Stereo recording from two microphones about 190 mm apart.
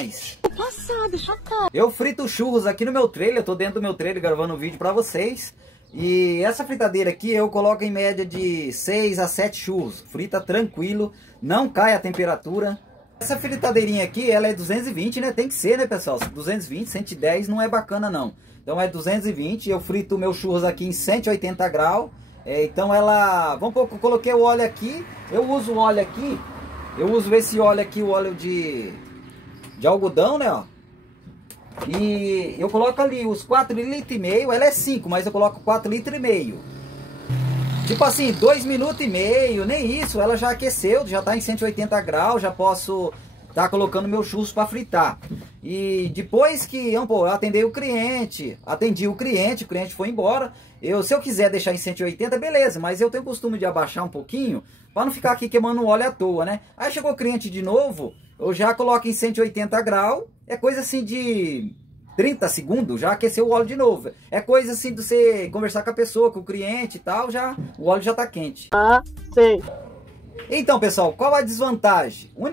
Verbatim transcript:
Tô passada, chocada. Eu frito churros aqui no meu trailer, eu tô dentro do meu trailer gravando um vídeo pra vocês. E essa fritadeira aqui eu coloco em média de seis a sete churros. Frita tranquilo, não cai a temperatura. Essa fritadeirinha aqui, ela é duzentos e vinte, né? Tem que ser, né, pessoal? duzentos e vinte, cento e dez não é bacana, não. Então é duzentos e vinte, eu frito meus churros aqui em cento e oitenta graus. É, então ela... Vamos pouco, eu coloquei o óleo aqui. Eu uso o óleo aqui. Eu uso esse óleo aqui, o óleo de... De algodão, né, ó. E eu coloco ali os quatro litros e meio. Ela é cinco, mas eu coloco quatro litros e meio. Tipo assim, dois minutos e meio, nem isso. Ela já aqueceu, já tá em cento e oitenta graus. Já posso tá colocando meus churros para fritar. E depois que eu, pô, eu atendi o cliente, atendi o cliente, o cliente foi embora. Eu, se eu quiser deixar em cento e oitenta, beleza, mas eu tenho o costume de abaixar um pouquinho para não ficar aqui queimando óleo à toa, né? Aí chegou o cliente de novo, eu já coloco em cento e oitenta graus, é coisa assim de trinta segundos, já aqueceu o óleo de novo. É coisa assim de você conversar com a pessoa, com o cliente e tal, já o óleo já tá quente. Ah, sim. Então, pessoal, qual a desvantagem?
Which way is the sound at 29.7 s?
15° left (ahead or behind).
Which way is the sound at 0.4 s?
Centre (ahead or behind).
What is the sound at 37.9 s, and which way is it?
Speech, 15° left (ahead or behind).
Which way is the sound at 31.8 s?
Centre (ahead or behind).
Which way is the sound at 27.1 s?
10° left (ahead or behind).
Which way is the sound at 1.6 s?
15° left (ahead or behind).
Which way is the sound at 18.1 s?
15° left (ahead or behind).